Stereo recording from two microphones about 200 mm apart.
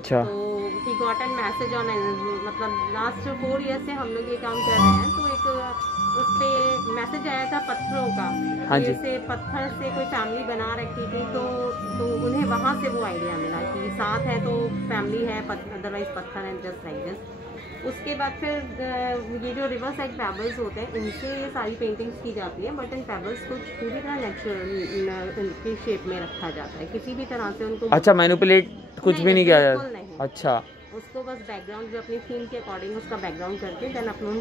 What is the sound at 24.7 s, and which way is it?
Speech, 55° right (ahead or behind).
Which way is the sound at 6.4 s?
5° left (ahead or behind).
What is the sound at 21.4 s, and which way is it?
A woman's voice, 10° left (ahead or behind).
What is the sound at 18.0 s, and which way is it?
A woman's voice, 10° left (ahead or behind).